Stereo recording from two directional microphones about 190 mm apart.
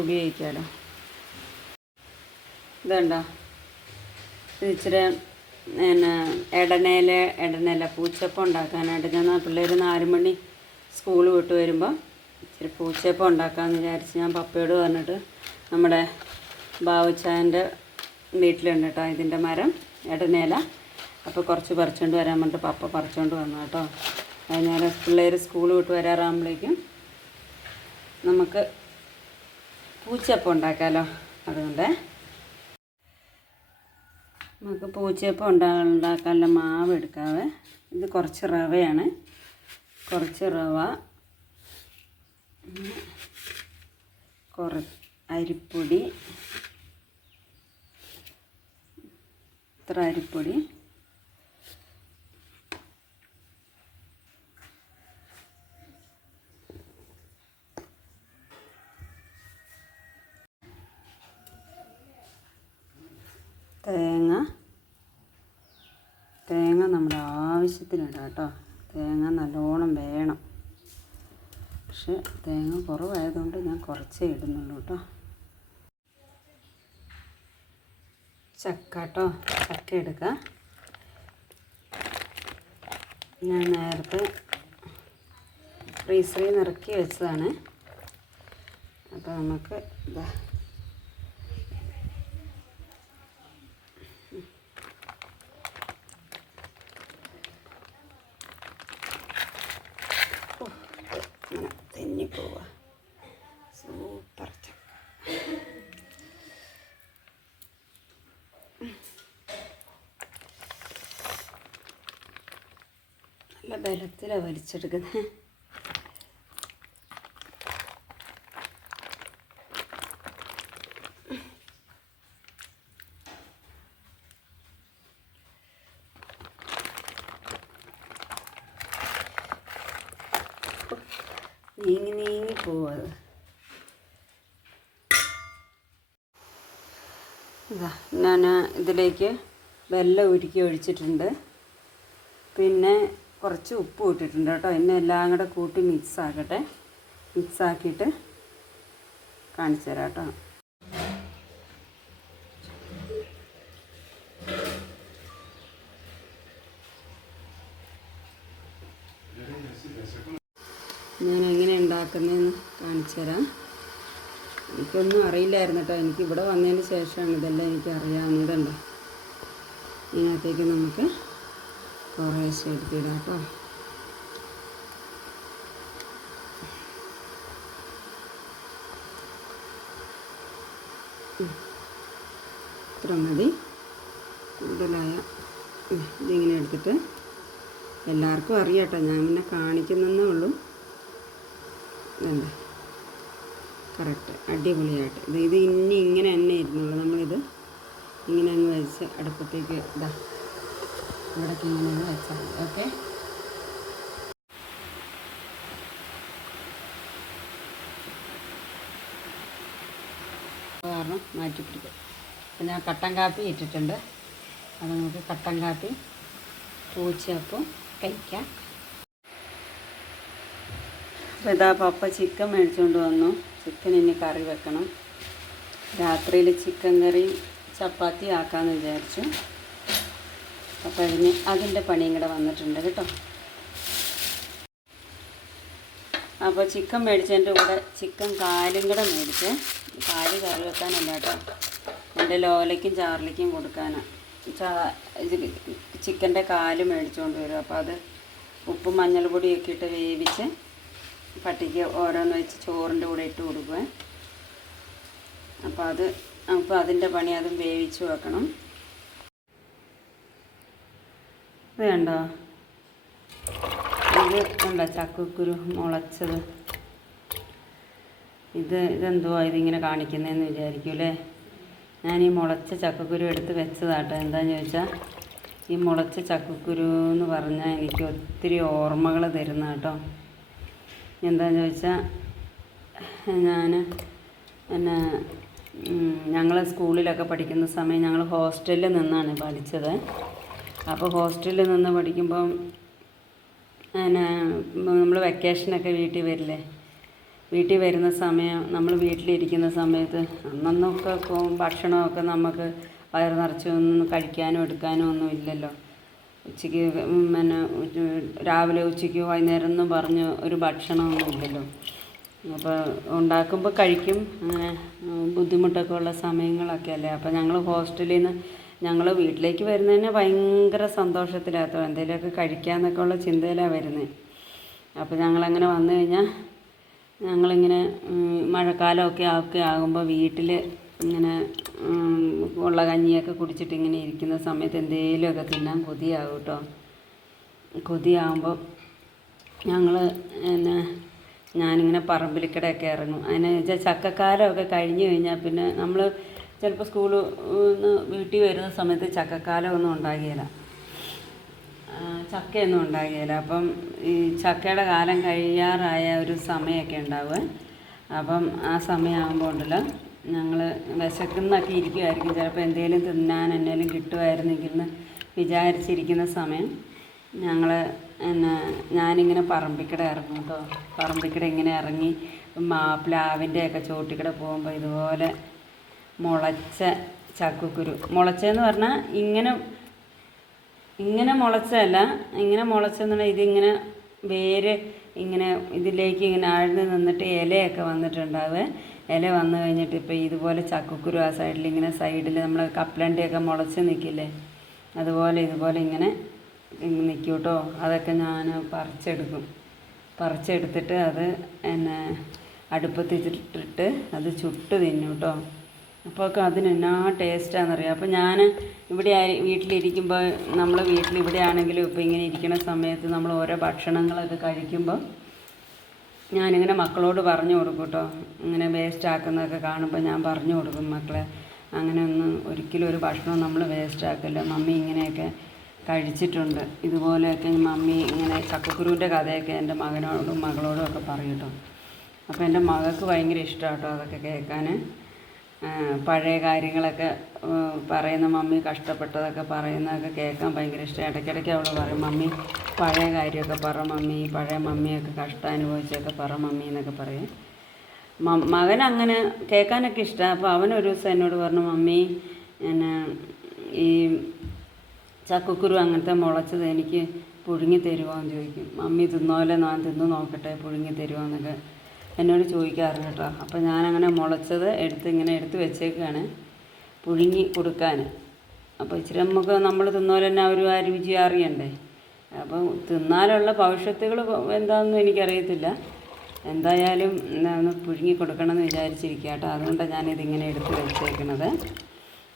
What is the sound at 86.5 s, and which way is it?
Speech, centre (ahead or behind).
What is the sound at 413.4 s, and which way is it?
Speech, 5° right (ahead or behind).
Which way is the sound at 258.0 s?
Centre (ahead or behind).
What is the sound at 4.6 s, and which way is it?
Speech, 10° right (ahead or behind).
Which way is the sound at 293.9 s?
5° right (ahead or behind).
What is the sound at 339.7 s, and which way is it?
Speech, 5° right (ahead or behind).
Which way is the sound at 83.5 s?
Centre (ahead or behind).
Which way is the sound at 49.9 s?
5° right (ahead or behind).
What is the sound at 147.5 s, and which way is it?
Speech, 20° left (ahead or behind).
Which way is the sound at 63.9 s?
15° left (ahead or behind).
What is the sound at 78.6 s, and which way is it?
Speech, centre (ahead or behind).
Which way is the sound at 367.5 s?
5° right (ahead or behind).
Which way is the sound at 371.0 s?
10° right (ahead or behind).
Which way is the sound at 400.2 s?
10° right (ahead or behind).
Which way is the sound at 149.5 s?
15° left (ahead or behind).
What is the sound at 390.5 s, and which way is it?
Speech, 10° right (ahead or behind).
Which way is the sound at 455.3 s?
10° right (ahead or behind).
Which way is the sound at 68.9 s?
15° left (ahead or behind).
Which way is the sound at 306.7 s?
5° right (ahead or behind).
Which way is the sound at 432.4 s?
5° right (ahead or behind).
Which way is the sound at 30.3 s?
5° right (ahead or behind).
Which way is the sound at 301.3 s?
10° right (ahead or behind).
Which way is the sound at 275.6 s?
5° right (ahead or behind).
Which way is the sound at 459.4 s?
10° right (ahead or behind).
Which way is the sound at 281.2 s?
10° right (ahead or behind).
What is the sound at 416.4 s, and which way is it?
Speech, 10° right (ahead or behind).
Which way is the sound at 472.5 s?
10° right (ahead or behind).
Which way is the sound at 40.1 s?
5° right (ahead or behind).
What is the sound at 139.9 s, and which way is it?
Speech, 25° left (ahead or behind).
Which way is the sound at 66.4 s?
15° left (ahead or behind).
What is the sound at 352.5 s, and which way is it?
A woman's voice, centre (ahead or behind).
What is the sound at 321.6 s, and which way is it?
A woman's voice, 5° right (ahead or behind).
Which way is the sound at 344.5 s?
5° right (ahead or behind).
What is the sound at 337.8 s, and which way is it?
Speech, 10° right (ahead or behind).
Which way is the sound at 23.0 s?
5° right (ahead or behind).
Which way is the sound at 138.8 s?
Centre (ahead or behind).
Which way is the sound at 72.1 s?
20° left (ahead or behind).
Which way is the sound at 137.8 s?
5° right (ahead or behind).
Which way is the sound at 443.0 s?
5° right (ahead or behind).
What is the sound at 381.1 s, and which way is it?
A woman's voice, centre (ahead or behind).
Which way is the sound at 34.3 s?
5° right (ahead or behind).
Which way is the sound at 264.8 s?
5° right (ahead or behind).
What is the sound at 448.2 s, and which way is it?
Speech, 10° right (ahead or behind).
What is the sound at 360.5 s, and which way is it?
A woman's voice, 5° right (ahead or behind).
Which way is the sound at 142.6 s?
15° left (ahead or behind).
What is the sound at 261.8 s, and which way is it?
Speech, 5° right (ahead or behind).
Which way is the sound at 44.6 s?
Centre (ahead or behind).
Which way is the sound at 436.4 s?
5° right (ahead or behind).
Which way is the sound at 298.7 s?
5° right (ahead or behind).